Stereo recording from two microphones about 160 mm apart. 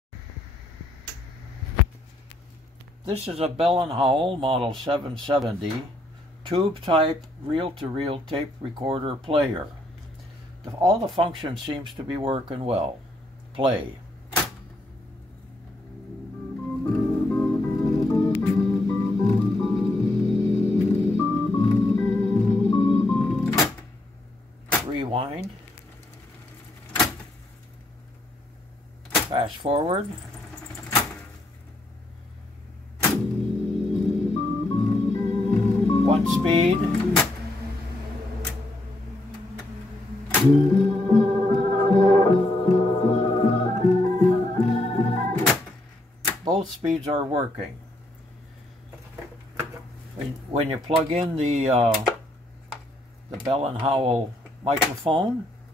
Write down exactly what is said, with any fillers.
This is a Bell and Howell Model seven seventy tube-type reel-to-reel tape recorder player. All the function seems to be working well. Play. Rewind. Fast forward. One speed. Both speeds are working. When, when you plug in the uh, the Bell and Howell microphone,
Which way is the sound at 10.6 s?
25° right (ahead or behind).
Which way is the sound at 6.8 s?
35° right (ahead or behind).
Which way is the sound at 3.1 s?
40° right (ahead or behind).